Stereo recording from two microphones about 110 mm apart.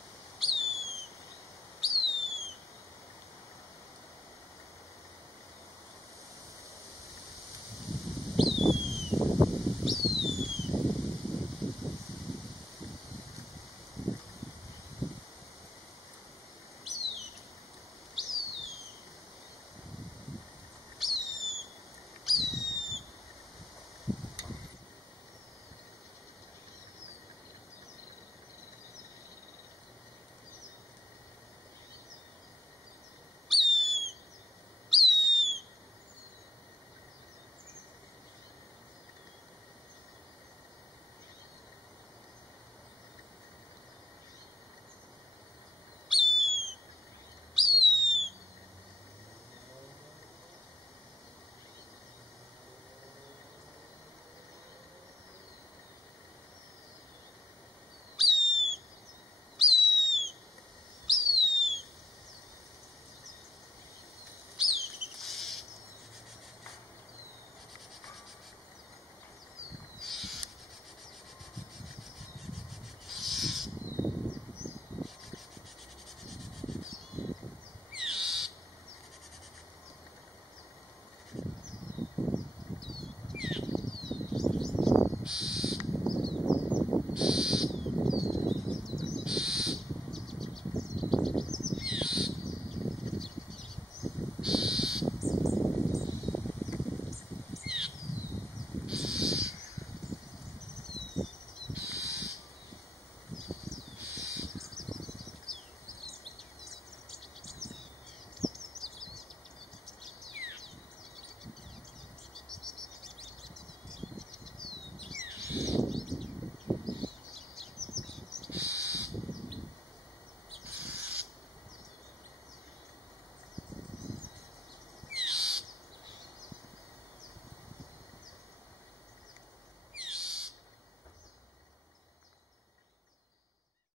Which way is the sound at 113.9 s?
5° left (ahead or behind).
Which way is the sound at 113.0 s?
5° left (ahead or behind).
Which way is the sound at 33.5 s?
Centre (ahead or behind).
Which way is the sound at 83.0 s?
Centre (ahead or behind).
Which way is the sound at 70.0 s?
Centre (ahead or behind).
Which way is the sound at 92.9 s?
5° left (ahead or behind).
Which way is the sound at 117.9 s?
5° left (ahead or behind).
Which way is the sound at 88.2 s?
Centre (ahead or behind).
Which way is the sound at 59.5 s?
Centre (ahead or behind).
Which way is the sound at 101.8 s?
30° left (ahead or behind).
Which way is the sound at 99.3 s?
30° left (ahead or behind).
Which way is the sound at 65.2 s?
Centre (ahead or behind).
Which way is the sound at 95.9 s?
30° left (ahead or behind).